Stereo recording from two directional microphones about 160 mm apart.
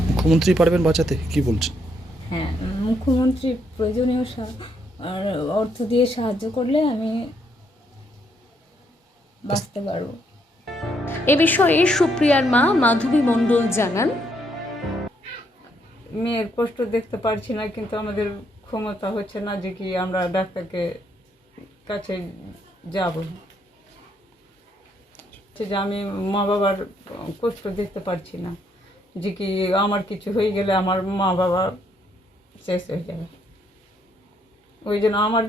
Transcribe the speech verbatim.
মুখ্যমন্ত্রী পারবেন বাঁচাতে, কি বলছেন? হ্যাঁ, মুখ্যমন্ত্রী প্রয়োজনীয় আর অর্থ দিয়ে সাহায্য করলে আমি বাঁচতে পারবো। এ বিষয়ে সুপ্রিয়ার মা মাধবী মণ্ডল জানান, মেয়ের কষ্ট দেখতে পারছি না, কিন্তু আমাদের ক্ষমতা হচ্ছে না যে কি আমরা ডাক্তারকে কাছে যাব, যে আমি মা বাবার কষ্ট দেখতে পারছি না, যে কি আমার কিছু হয়ে গেলে আমার মা বাবা শেষ হয়ে যাবে। ওই জন্য আমার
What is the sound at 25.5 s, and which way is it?
Speech, 35° left (ahead or behind).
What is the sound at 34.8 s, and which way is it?
Speech, 30° left (ahead or behind).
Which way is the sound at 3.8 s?
35° left (ahead or behind).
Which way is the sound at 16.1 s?
30° left (ahead or behind).